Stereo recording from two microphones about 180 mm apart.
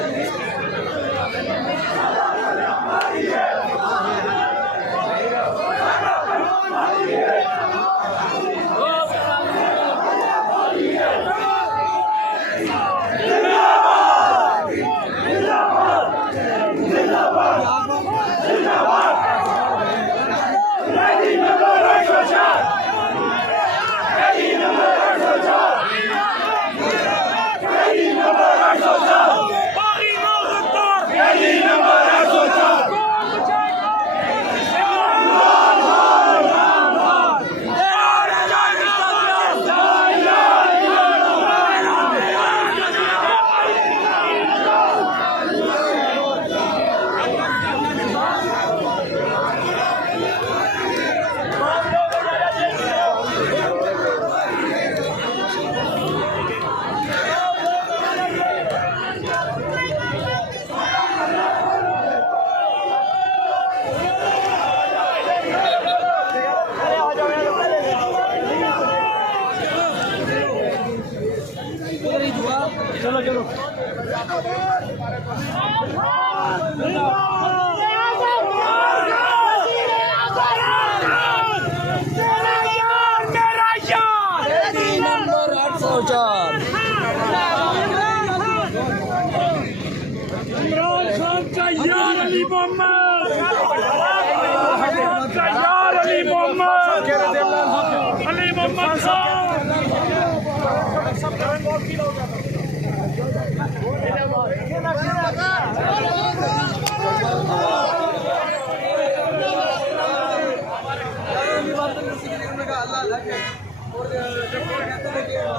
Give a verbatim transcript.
चलो चलो नंबर आठ सौ चार इमरान खान का यार अली मोहम्मद का यार अली मोहम्मद अली मोहम्मद साहब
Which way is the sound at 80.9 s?
5° left (ahead or behind).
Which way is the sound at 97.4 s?
30° right (ahead or behind).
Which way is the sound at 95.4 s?
15° right (ahead or behind).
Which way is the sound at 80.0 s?
15° left (ahead or behind).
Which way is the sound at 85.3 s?
45° right (ahead or behind).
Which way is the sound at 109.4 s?
10° left (ahead or behind).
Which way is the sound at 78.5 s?
15° left (ahead or behind).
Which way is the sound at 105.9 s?
30° left (ahead or behind).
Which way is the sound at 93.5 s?
35° right (ahead or behind).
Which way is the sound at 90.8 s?
20° right (ahead or behind).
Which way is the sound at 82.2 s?
20° right (ahead or behind).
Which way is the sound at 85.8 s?
25° right (ahead or behind).